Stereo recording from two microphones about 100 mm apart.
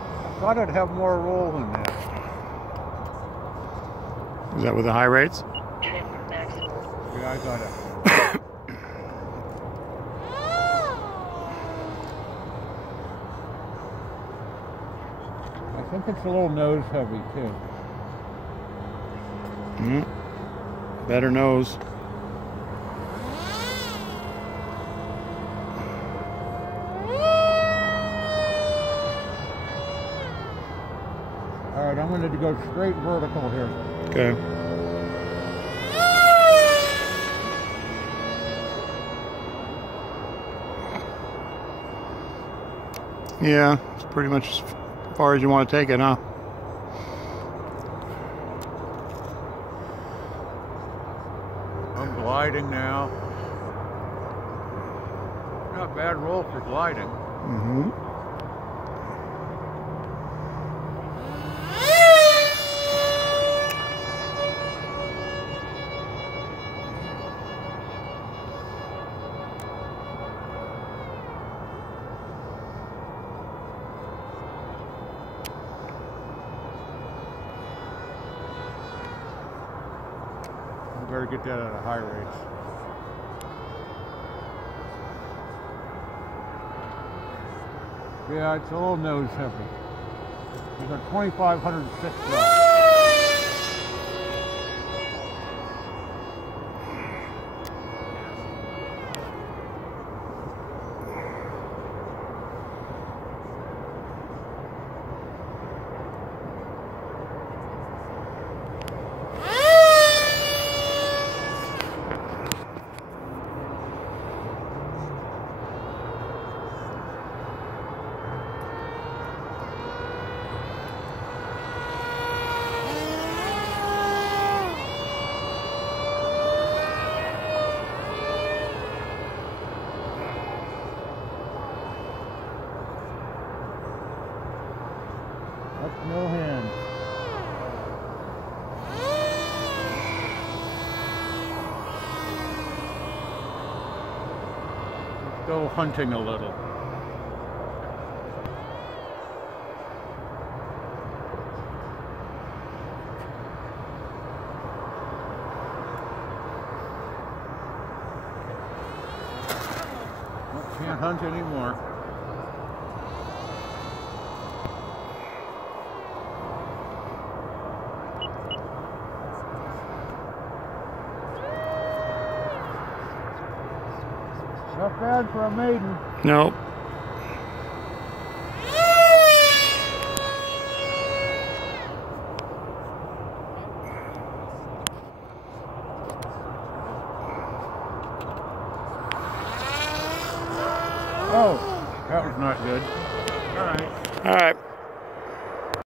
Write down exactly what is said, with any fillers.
Thought it'd have more roll than that. Is that with the high rates? Yeah, I got it. I think it's a little nose heavy too. Mm-hmm. Better nose. All right, I'm going to go straight vertical here. Okay. Yeah, it's pretty much as far as you want to take it, huh? I'm gliding now. Not bad roll for gliding. Mm-hmm. Better get that at a high rate. Yeah, it's a little nose heavy. It's a twenty-five hundred six though. That's no hand. Let's go hunting a little. Well, can't hunt anymore. Not bad for a maiden. Nope. Oh, that was not good. All right. All right.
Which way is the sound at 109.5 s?
Centre (ahead or behind).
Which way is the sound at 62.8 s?
10° left (ahead or behind).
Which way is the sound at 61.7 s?
Centre (ahead or behind).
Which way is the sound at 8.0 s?
15° right (ahead or behind).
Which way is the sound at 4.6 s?
Centre (ahead or behind).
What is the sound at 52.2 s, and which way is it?
Speech, 25° left (ahead or behind).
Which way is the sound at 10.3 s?
10° left (ahead or behind).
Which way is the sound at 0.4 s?
Centre (ahead or behind).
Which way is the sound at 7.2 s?
5° right (ahead or behind).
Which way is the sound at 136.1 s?
Centre (ahead or behind).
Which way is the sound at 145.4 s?
Centre (ahead or behind).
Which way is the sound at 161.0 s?
5° right (ahead or behind).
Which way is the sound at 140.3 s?
40° left (ahead or behind).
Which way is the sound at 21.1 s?
5° right (ahead or behind).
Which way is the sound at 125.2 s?
10° left (ahead or behind).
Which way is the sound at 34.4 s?
15° left (ahead or behind).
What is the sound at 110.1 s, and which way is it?
Siren, 15° left (ahead or behind).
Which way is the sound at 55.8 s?
20° left (ahead or behind).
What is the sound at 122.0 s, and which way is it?
Vehicle, 15° left (ahead or behind).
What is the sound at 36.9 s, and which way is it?
Vehicle, 5° left (ahead or behind).